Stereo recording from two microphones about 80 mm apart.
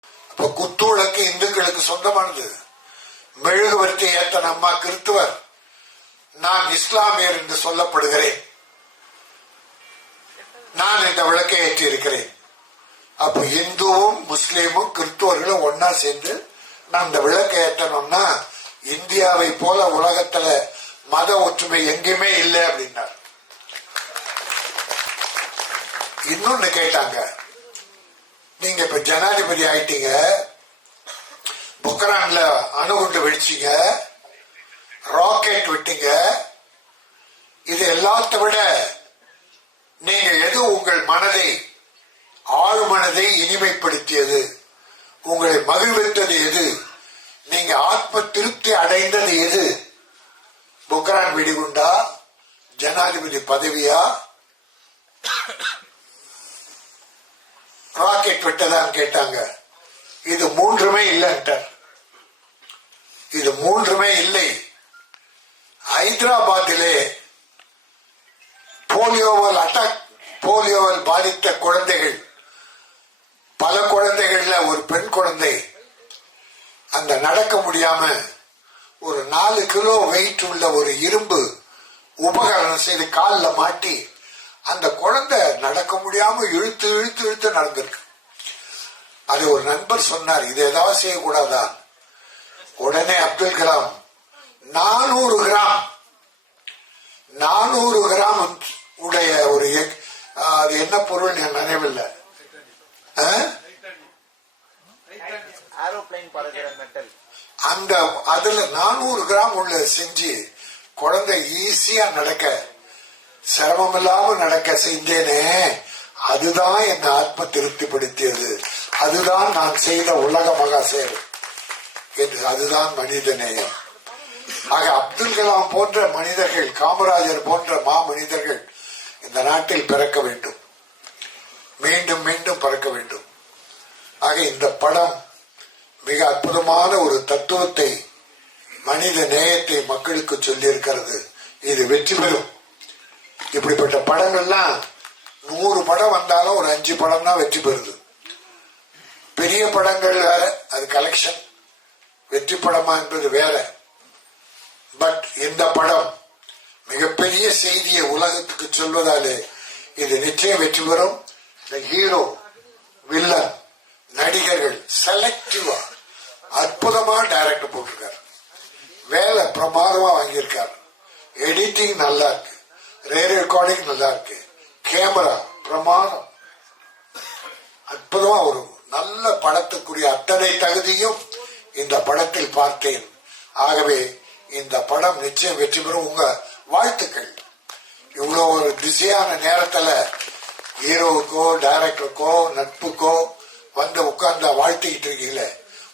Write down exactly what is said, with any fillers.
அப்ப குத்து விளக்கு இந்துக்களுக்கு சொந்தமானது. மெழுகுவர்த்தி ஏத்தன் அம்மா கிறிஸ்துவர், நான் இஸ்லாமியர் என்று சொல்லப்படுகிறேன், நான் இந்த விளக்கை ஏற்றி இருக்கிறேன். அப்ப இந்துவும் முஸ்லீமும் கிறிஸ்துவர்களும் ஒன்னா சேர்ந்து நான் இந்த விளக்கை ஏற்றணும்னா இந்தியாவை போல உலகத்துல மத ஒற்றுமை எங்கேயுமே இல்லை அப்படின்னார். இன்னொன்னு கேட்டாங்க, நீங்க இப்ப ஜனாதிபதி ஆயிட்டீங்க, பொக்ரான்ல அணுகுண்டு வெடிச்சீங்க, ராக்கெட் விட்டீங்க, இது எல்லாத்த விட நீங்க எது உங்கள் மனதை ஆழ்மனதை இனிமைப்படுத்தியது, உங்களை மகிழ்வித்தது எது, நீங்க ஆத்ம திருப்தி அடைந்தது எது? பொக்ரான் வெடிகுண்டா, ஜனாதிபதி பதவியா, ராக்கெட் விட்டதான்னு கேட்டாங்க. இது மூன்றுமே இல்லைன்ட்டார். இது மூன்றுமே இல்லை. ஹைதராபாத்திலே போலியோவால் அட்டாக் போலியோவால் பாதித்த குழந்தைகள், பல குழந்தைகள்ல ஒரு பெண் குழந்தை அந்த நடக்க முடியாம ஒரு நாலு கிலோ வெயிட் உள்ள ஒரு இரும்பு உபகரணம் செய்து காலில் மாட்டி அந்த குழந்தை நடக்க முடியாம இழுத்து இழுத்து இழுத்து நடந்திருக்கு. அது ஒரு நண்பர் சொன்னார், இது ஏதாவது செய்யக்கூடாதா? உடனே அப்துல் கலாம் நானூறு கிராம் நானூறு கிராம் உடைய ஒரு அது என்ன பொருள் நினைவில்லை, அந்த அதுல நானூறு கிராம் உள்ள செஞ்சு குழந்தை ஈஸியா நடக்க, சிரமம் இல்லாம நடக்க செஞ்சேனே, அதுதான் என் ஆத்ம திருப்திப்படுத்தியது, அதுதான் நான் செய்த உலக மகா சேவை என்று. அதுதான் மனித நேயம். ஆக அப்துல் கலாம் போன்ற மனிதர்கள், காமராஜர் போன்ற மா மனிதர்கள் இந்த நாட்டில் பிறக்க வேண்டும், மீண்டும் மீண்டும் பிறக்க வேண்டும். ஆக இந்த படம் மிக அற்புதமான ஒரு தத்துவத்தை, மனித நேயத்தை மக்களுக்கு சொல்லி இருக்கிறது. இது வெற்றி பெறும். இப்படிப்பட்ட படங்கள்லாம் நூறு படம் வந்தாலும் ஒரு அஞ்சு படம் தான் வெற்றி பெறுது. பெரிய படங்கள் வேற, அது கலெக்ஷன். வெற்றி படமா என்பது வேற. பட் இந்த படம் மிகப்பெரிய செய்தியை உலகத்துக்கு சொல்வதாலே இது நிச்சயம் வெற்றி பெறும். இந்த ஹீரோ, வில்லன், நடிகர்கள் செலக்டிவா அற்புதமா டைரக்டர் போட்டிருக்காரு. வேலை பிரமாதமா வாங்கியிருக்காரு. எடிட்டிங் நல்லா இருக்கு, ரே ரெக்கார்டிங் நல்லா இருக்கு, கேமரா பிரமாதம், அற்புதமா ஒரு நல்ல படத்துக்குரிய அத்தனை தகுதியும் இந்த படத்தில் பார்த்தேன். ஆகவே இந்த படம் நிச்சயம் வெற்றி பெறும். உங்க வாழ்த்துக்கள். இவ்வளவு ஒரு பிஸியான நேரத்துல ஹீரோவுக்கோ டைரக்டருக்கோ நட்புக்கோ வந்து உட்கார்ந்து வாழ்த்திக்கிட்டு இருக்கீங்களே,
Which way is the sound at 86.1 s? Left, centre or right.
Left.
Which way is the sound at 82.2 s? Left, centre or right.
Left.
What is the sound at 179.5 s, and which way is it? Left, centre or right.
Speech, left.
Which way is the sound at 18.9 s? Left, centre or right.
Left.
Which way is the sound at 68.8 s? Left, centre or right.
Left.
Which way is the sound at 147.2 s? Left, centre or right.
Centre.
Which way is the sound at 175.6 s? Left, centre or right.
Left.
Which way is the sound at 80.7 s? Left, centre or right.
Left.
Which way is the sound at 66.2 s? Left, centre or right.
Left.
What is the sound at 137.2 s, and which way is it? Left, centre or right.
A man's voice, left.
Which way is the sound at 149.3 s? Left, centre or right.
Left.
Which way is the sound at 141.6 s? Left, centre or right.
Left.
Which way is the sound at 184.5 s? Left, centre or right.
Left.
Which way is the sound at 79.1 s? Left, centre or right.
Left.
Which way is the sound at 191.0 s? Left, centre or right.
Left.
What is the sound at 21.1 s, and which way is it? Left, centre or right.
A man's voice, left.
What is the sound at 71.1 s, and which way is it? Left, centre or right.
Speech, left.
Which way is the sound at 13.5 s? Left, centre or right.
Left.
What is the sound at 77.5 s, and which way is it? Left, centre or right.
Speech, left.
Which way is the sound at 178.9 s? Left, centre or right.
Left.